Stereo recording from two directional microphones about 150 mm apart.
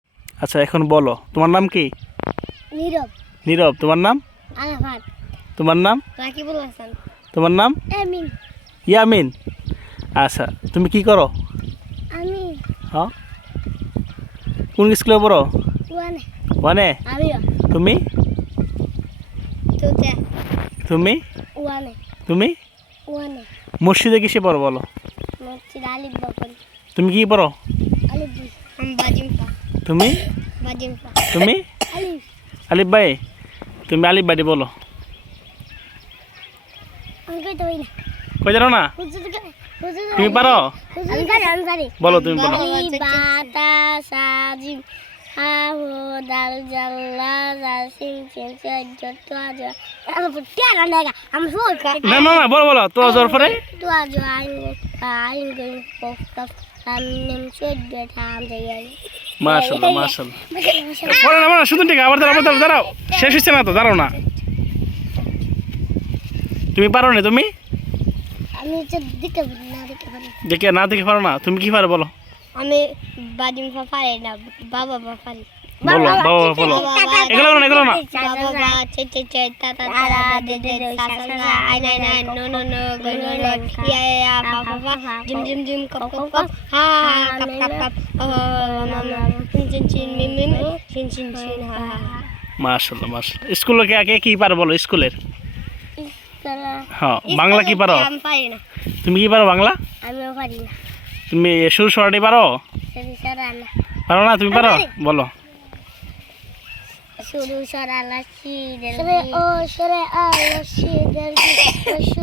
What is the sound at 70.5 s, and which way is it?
Speech, 5° right (ahead or behind).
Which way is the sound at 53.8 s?
30° right (ahead or behind).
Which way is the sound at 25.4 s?
40° right (ahead or behind).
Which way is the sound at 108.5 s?
80° right.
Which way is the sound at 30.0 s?
20° right (ahead or behind).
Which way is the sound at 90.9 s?
40° right (ahead or behind).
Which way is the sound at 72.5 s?
35° right (ahead or behind).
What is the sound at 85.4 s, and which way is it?
Speech, 40° right (ahead or behind).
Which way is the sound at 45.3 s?
30° right (ahead or behind).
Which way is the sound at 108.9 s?
30° right (ahead or behind).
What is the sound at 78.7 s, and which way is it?
Speech, 40° right (ahead or behind).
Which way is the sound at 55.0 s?
30° right (ahead or behind).